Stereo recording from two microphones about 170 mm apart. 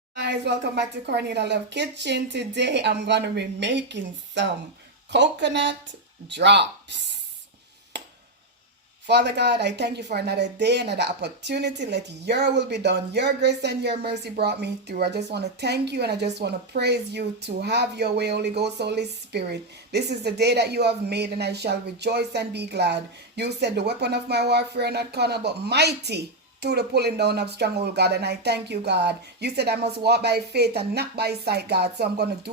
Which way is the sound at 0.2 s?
90° right.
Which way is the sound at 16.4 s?
80° right.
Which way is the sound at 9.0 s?
85° right.